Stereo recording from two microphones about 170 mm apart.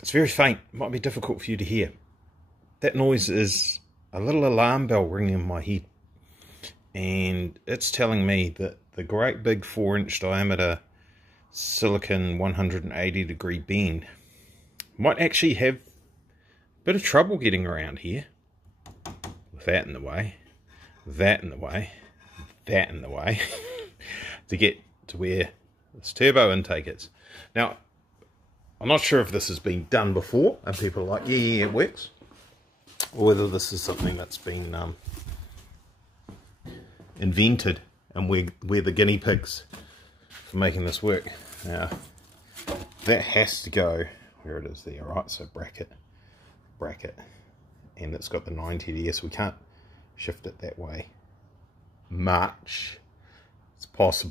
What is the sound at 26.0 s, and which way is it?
Speech, 5° right (ahead or behind).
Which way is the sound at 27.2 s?
5° right (ahead or behind).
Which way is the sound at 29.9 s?
20° left (ahead or behind).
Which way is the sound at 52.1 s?
20° left (ahead or behind).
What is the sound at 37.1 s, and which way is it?
Speech, 25° left (ahead or behind).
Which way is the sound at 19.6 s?
5° right (ahead or behind).